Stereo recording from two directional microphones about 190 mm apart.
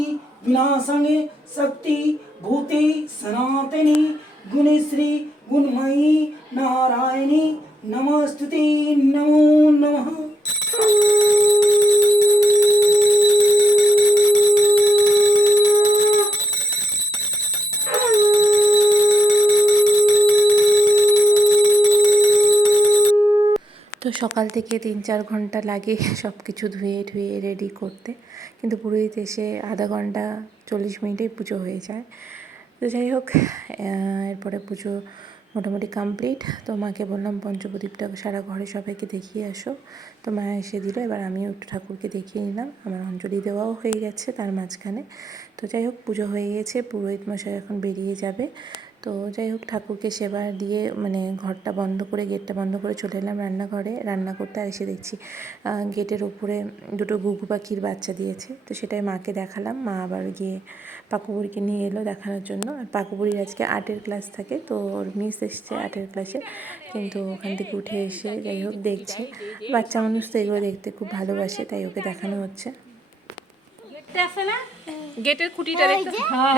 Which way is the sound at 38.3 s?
20° right (ahead or behind).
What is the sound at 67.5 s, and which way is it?
A woman's voice, 10° left (ahead or behind).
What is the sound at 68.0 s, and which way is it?
A woman's voice, 5° right (ahead or behind).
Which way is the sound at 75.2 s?
Centre (ahead or behind).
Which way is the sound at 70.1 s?
10° right (ahead or behind).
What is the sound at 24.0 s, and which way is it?
A woman's voice, 20° right (ahead or behind).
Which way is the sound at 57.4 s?
15° right (ahead or behind).